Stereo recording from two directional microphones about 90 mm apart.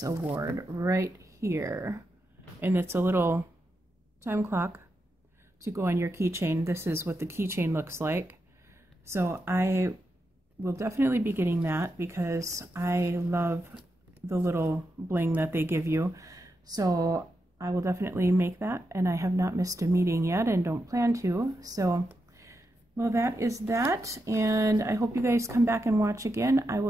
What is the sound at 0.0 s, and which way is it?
Speech, 35° right (ahead or behind).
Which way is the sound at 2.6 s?
25° right (ahead or behind).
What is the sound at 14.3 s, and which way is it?
Speech, 30° right (ahead or behind).